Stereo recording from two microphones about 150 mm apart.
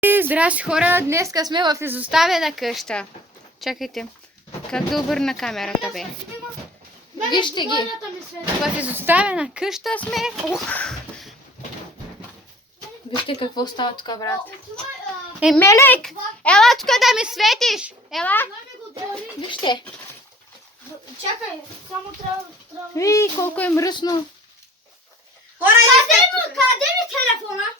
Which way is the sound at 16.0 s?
5° left (ahead or behind).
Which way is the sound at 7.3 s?
30° left (ahead or behind).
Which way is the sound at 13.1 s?
35° left (ahead or behind).